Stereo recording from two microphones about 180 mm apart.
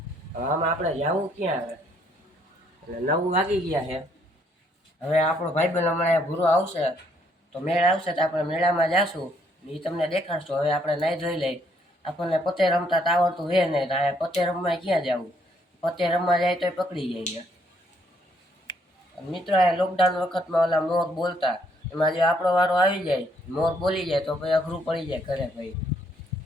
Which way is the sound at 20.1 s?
Centre (ahead or behind).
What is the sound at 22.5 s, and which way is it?
Speech, 25° left (ahead or behind).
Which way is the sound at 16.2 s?
Centre (ahead or behind).